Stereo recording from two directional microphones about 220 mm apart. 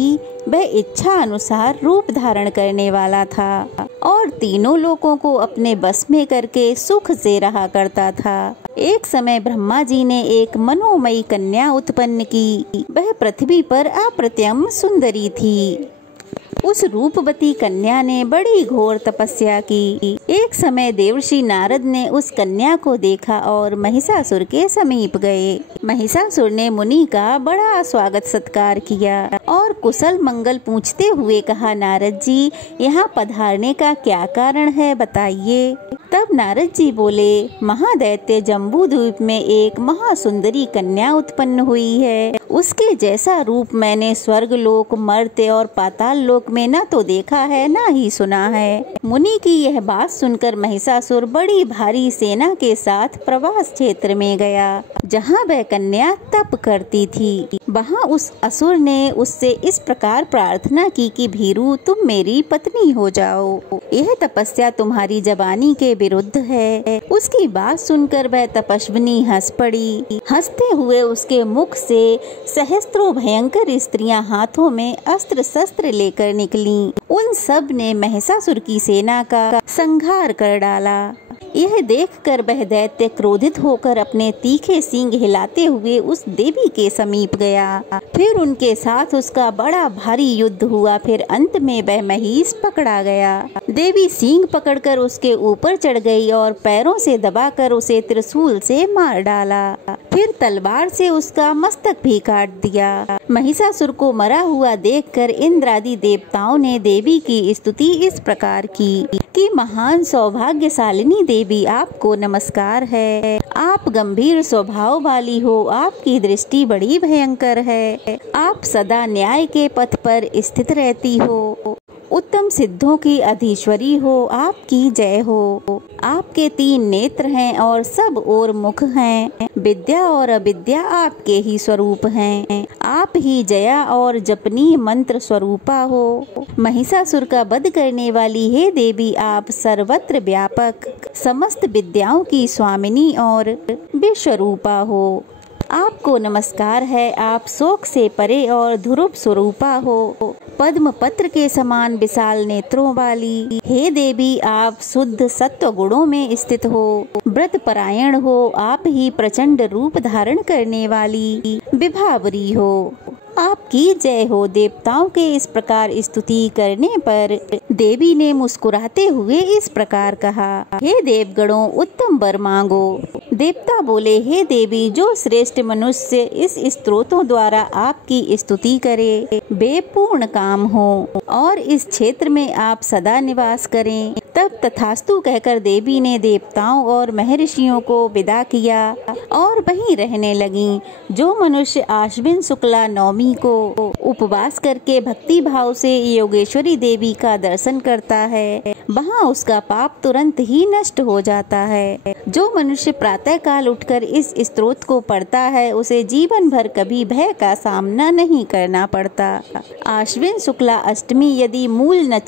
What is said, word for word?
वह इच्छा अनुसार रूप धारण करने वाला था और तीनों लोगों को अपने बस में करके सुख से रहा करता था। एक समय ब्रह्मा जी ने एक मनोमयी कन्या उत्पन्न की। वह पृथ्वी पर अप्रतिम सुंदरी थी। उस रूपवती कन्या ने बड़ी घोर तपस्या की। एक समय देवर्षि नारद ने उस कन्या को देखा और महिषासुर के समीप गए। महिषासुर ने मुनि का बड़ा स्वागत सत्कार किया और कुशल मंगल पूछते हुए कहा, नारद जी, यहाँ पधारने का क्या कारण है, बताइए। तब नारद जी बोले, महादैत्य जम्बूद्वीप में एक महासुंदरी कन्या उत्पन्न हुई है। उसके जैसा रूप मैंने स्वर्ग लोक, मर्त्य और पाताल लोक में न तो देखा है न ही सुना है। मुनि की यह बात सुनकर महिषासुर बड़ी भारी सेना के साथ प्रवास क्षेत्र में गया, जहाँ वह कन्या तप करती थी। वहाँ उस असुर ने उससे इस प्रकार प्रार्थना की कि भीरू, तुम मेरी पत्नी हो जाओ। यह तपस्या तुम्हारी जबानी के विरुद्ध है। उसकी बात सुनकर वह तपस्विनी हंस पड़ी। हंसते हुए उसके मुख से सहस्त्रों भयंकर स्त्रियां हाथों में अस्त्र शस्त्र लेकर निकली। उन सब ने महिषासुर की सेना का संहार कर डाला। यह देखकर वह दैत्य क्रोधित होकर अपने तीखे सींग हिलाते हुए उस देवी के समीप गया। फिर उनके साथ उसका बड़ा भारी युद्ध हुआ। फिर अंत में वह महिष पकड़ा गया। देवी सींग पकड़कर उसके ऊपर चढ़ गई और पैरों से दबाकर उसे त्रिशूल से मार डाला। फिर तलवार से उसका मस्तक भी काट दिया। महिषासुर को मरा हुआ देखकर इंद्रादि देवताओं ने देवी की स्तुति इस प्रकार की कि महान सौभाग्यशालिनी देवी, आपको नमस्कार है। आप गंभीर स्वभाव वाली हो, आपकी दृष्टि बड़ी भयंकर है। आप सदा न्याय के पथ पर स्थित रहती हो, उत्तम सिद्धों की अधीश्वरी हो, आपकी जय हो। आपके तीन नेत्र हैं और सब और मुख हैं। विद्या और अविद्या आपके ही स्वरूप हैं। आप ही जया और जपनीय मंत्र स्वरूपा हो। महिषासुर का वध करने वाली हे देवी, आप सर्वत्र व्यापक, समस्त विद्याओं की स्वामिनी और विश्वरूपा हो। आपको नमस्कार है। आप शोक से परे और ध्रुव स्वरूपा हो, पद्म पत्र के समान विशाल नेत्रों वाली। हे देवी, आप शुद्ध सत्व गुणों में स्थित हो, व्रत परायण हो। आप ही प्रचंड रूप धारण करने वाली विभावरी हो। आपकी जय हो। देवताओं के इस प्रकार स्तुति करने पर देवी ने मुस्कुराते हुए इस प्रकार कहा, हे देवगणों, उत्तम वर मांगो। देवता बोले, हे देवी, जो श्रेष्ठ मनुष्य इस स्तोत्रों द्वारा आपकी स्तुति करे वे पूर्ण काम हो और इस क्षेत्र में आप सदा निवास करें। तब तथास्तु कहकर देवी ने देवताओं और महर्षियों को विदा किया और वहीं रहने लगी। जो मनुष्य आश्विन शुक्ला नवमी को उपवास करके भक्ति भाव से योगेश्वरी देवी का दर्शन करता है, वहाँ उसका पाप तुरंत ही नष्ट हो जाता है। जो मनुष्य प्रातः काल उठकर इस स्तोत्र को पढ़ता है, उसे जीवन भर कभी भय का सामना नहीं करना पड़ता। आश्विन शुक्ला अष्टमी यदि मूल नक्षत्र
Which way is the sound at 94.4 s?
35° left (ahead or behind).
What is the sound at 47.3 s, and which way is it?
A woman's voice, 35° left (ahead or behind).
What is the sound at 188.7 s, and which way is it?
A woman's voice, 40° left (ahead or behind).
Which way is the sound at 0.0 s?
35° left (ahead or behind).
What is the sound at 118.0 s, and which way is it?
A woman's voice, 40° left (ahead or behind).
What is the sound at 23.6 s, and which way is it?
A woman's voice, 30° left (ahead or behind).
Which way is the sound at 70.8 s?
30° left (ahead or behind).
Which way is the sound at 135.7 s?
40° left (ahead or behind).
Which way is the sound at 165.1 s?
30° left (ahead or behind).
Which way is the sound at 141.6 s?
35° left (ahead or behind).